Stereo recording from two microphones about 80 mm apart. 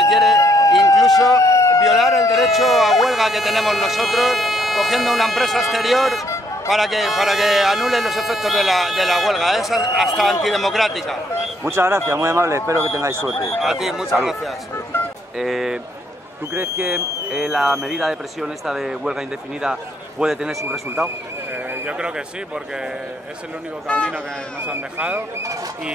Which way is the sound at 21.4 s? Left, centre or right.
Right.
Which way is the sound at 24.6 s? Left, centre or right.
Right.